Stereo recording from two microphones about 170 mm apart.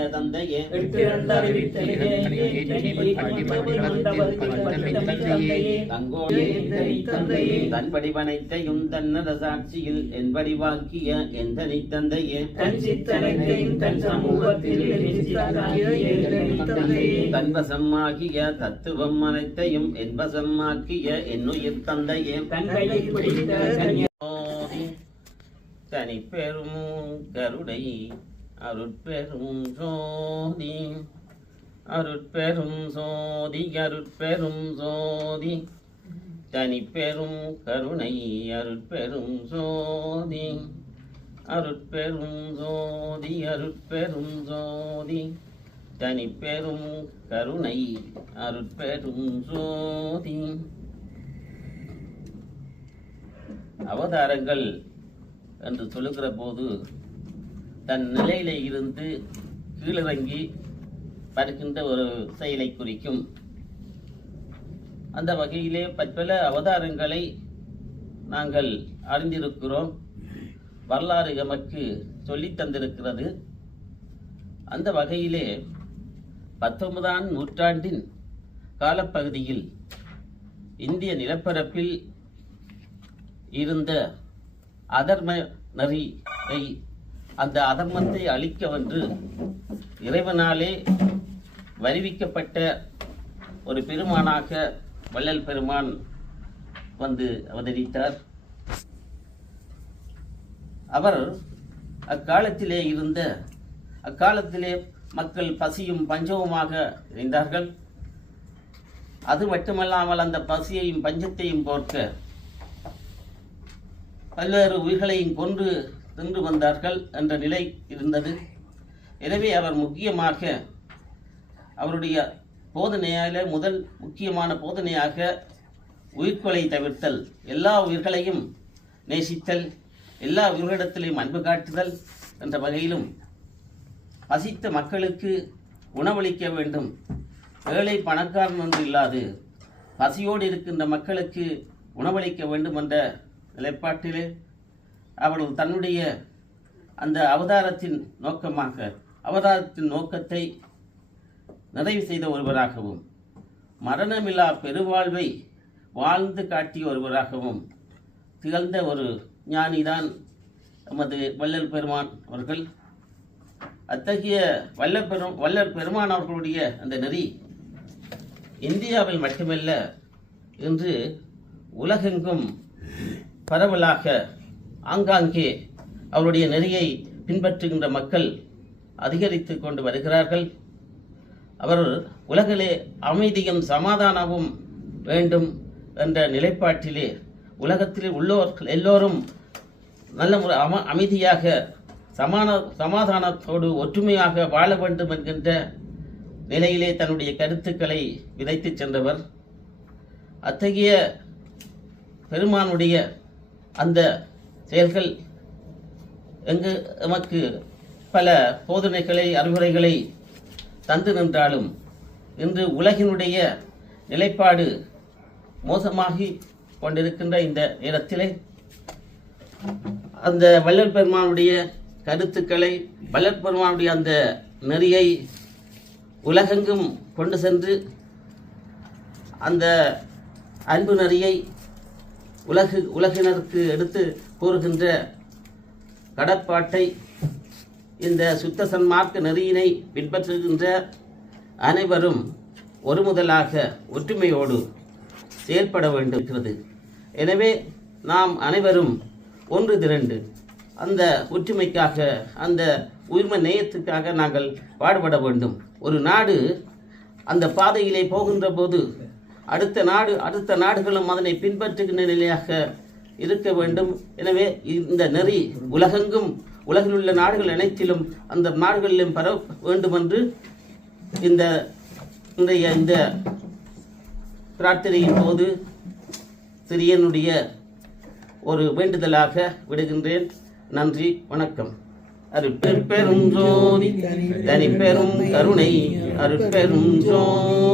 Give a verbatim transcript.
தந்தையே தன்படி பனைத்தையும் தன்னத சாட்சியில் என்படி வாக்கிய எந்தனி தந்தையே தன்வசமாகிய தத்துவம் அனைத்தையும் என்பசமாக்கிய என்னுயிர் தந்தையே தனி பெரும் கருடை அருட்பெரும் சோதி அருட்பெரும் சோதி அருட்பெரும் சோதி தனி பெரும் கருணை அருட்பெரும் சோதி அருட்பெரும் சோதி அருட்பெரும் சோதி தனி பெரும் கருணை அருட்பெரும் சோதி. அவதாரங்கள் என்று சொல்லுகிற போது தன் நிலையில இருந்து கீழிறங்கி பார்க்கின்ற ஒரு செயலை குறிக்கும். அந்த வகையிலே பற்பல அவதாரங்களை நாங்கள் அறிந்திருக்கிறோம். வரலாறு எமக்கு சொல்லித் தந்திருக்கிறது. அந்த வகையிலே பத்தொன்பதாம் நூற்றாண்டின் காலப்பகுதியில் இந்திய நிலப்பரப்பில் இருந்த அதர்ம நெறியை அந்த அதர்மத்தை அழிக்கவென்று இறைவனாலே வருவிக்கப்பட்ட ஒரு பெருமானாக வள்ளல் பெருமான் வந்து அவதரித்தார். அவர் அக்காலத்திலே இருந்த அக்காலத்திலே மக்கள் பசியும் பஞ்சவுமாக இருந்தார்கள். அது மட்டுமல்லாமல் அந்த பசியையும் பஞ்சத்தையும் போக்க பல்வேறு உயிர்களையும் கொன்று தின்று வந்தார்கள் என்ற நிலை இருந்தது. எனவே அவர் முக்கியமாக அவருடைய போதனையால முதல் முக்கியமான போதனையாக உயிர்கொலை தவிர்த்தல், எல்லா உயிர்களையும் நேசித்தல், எல்லா உயிரிடத்திலையும் அன்பு காட்டுதல் என்ற வகையிலும் பசித்த மக்களுக்கு உணவளிக்க வேண்டும். ஏழை பணக்காரன் ஒன்று இல்லாது பசியோடு இருக்கின்ற மக்களுக்கு உணவளிக்க வேண்டும் என்ற நிலைப்பாட்டிலே அவர்கள் தன்னுடைய அந்த அவதாரத்தின் நோக்கமாக அவதாரத்தின் நோக்கத்தை நிறைவு செய்த ஒருவராகவும் மரணமில்லா பெருவாழ்வை வாழ்ந்து காட்டிய ஒருவராகவும் திகழ்ந்த ஒரு ஞானிதான் நமது வள்ளல் பெருமான் அவர்கள். அத்தகைய வள்ளல் பெரும் வள்ளல் பெருமான் அவர்களுடைய அந்த நெறி இந்தியாவில் மட்டுமல்ல இன்று உலகெங்கும் பரவலாக ஆங்காங்கே அவருடைய நெறியை பின்பற்றுகின்ற மக்கள் அதிகரித்து கொண்டு வருகிறார்கள். அவர் உலகிலே அமைதியும் சமாதானமும் வேண்டும் என்ற நிலைப்பாட்டிலே உலகத்தில் உள்ளோர் எல்லோரும் நல்ல முறை அம அமைதியாக சமான சமாதானத்தோடு ஒற்றுமையாக வாழ வேண்டும் என்கின்ற நிலையிலே தன்னுடைய கருத்துக்களை விதைத்து சென்றவர். அத்தகைய பெருமானுடைய அந்த செயல்கள் எங்கு நமக்கு பல போதனைகளை அறிவுரைகளை தந்து நின்றாலும் இன்று உலகினுடைய நிலைப்பாடு மோசமாகி கொண்டிருக்கின்ற இந்த நேரத்திலே அந்த வள்ளல் பெருமானுடைய கருத்துக்களை வள்ளல் பெருமானுடைய அந்த நெறியை உலகெங்கும் கொண்டு சென்று அந்த அன்பு நெறியை உலகு உலகினருக்கு எடுத்து கூறுகின்ற கடற்பாட்டை இந்த சுத்த சன்மார்க்க நெறியினை பின்பற்றுகின்ற அனைவரும் ஒரு முதலாக ஒற்றுமையோடு செயல்பட வேண்டியிருக்கிறது. எனவே நாம் அனைவரும் ஒன்று திரண்டு அந்த ஒற்றுமைக்காக அந்த உயிர்ம நேயத்துக்காக நாங்கள் பாடுபட வேண்டும். ஒரு நாடு அந்த பாதையிலே போகின்ற போது அடுத்த நாடு அடுத்த நாடுகளும் அதனை பின்பற்றுகின்ற நிலையாக இருக்க வேண்டும். எனவே இந்த நெறி உலகெங்கும் உலகில் உள்ள நாடுகள் அனைத்திலும் அந்த நாடுகளிலும் பரவ வேண்டும் என்று இந்த இன்றைய இந்த பிரார்த்தனையின் போது சிறியனுடைய ஒரு வேண்டுதலாக விடுகின்றேன். நன்றி, வணக்கம். அருட்பெரும் ஜோதி தனி பெரும் கருணை அருட்பெரும் ஜோதி.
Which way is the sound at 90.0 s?
Centre (ahead or behind).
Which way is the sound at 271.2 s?
5° left (ahead or behind).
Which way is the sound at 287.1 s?
5° left (ahead or behind).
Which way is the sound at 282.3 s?
10° left (ahead or behind).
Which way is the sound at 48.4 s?
5° left (ahead or behind).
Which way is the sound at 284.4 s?
5° left (ahead or behind).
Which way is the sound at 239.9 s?
5° left (ahead or behind).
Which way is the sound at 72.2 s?
Centre (ahead or behind).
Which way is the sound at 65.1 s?
5° left (ahead or behind).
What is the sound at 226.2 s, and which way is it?
A man's voice, 5° left (ahead or behind).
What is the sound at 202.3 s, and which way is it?
Speech, centre (ahead or behind).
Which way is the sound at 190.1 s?
Centre (ahead or behind).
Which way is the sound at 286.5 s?
5° left (ahead or behind).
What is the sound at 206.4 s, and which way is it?
Speech, centre (ahead or behind).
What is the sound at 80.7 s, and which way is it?
A man's voice, centre (ahead or behind).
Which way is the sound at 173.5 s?
5° left (ahead or behind).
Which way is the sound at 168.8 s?
Centre (ahead or behind).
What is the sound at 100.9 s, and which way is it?
A man's voice, 5° left (ahead or behind).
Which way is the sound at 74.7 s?
5° left (ahead or behind).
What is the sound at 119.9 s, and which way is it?
A man's voice, centre (ahead or behind).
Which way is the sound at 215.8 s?
Centre (ahead or behind).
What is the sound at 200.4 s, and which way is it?
Speech, centre (ahead or behind).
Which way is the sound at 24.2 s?
5° left (ahead or behind).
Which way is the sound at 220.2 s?
Centre (ahead or behind).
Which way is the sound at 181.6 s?
Centre (ahead or behind).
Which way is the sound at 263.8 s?
5° left (ahead or behind).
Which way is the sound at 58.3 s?
5° left (ahead or behind).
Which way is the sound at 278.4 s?
5° left (ahead or behind).